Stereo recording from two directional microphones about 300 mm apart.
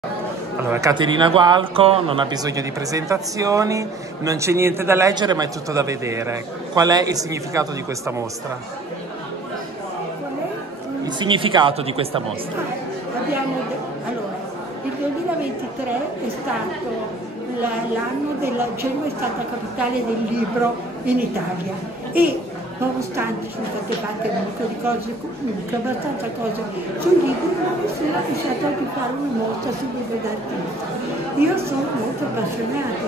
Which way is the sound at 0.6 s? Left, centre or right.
Centre.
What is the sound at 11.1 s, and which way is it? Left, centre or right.
A man's voice, centre.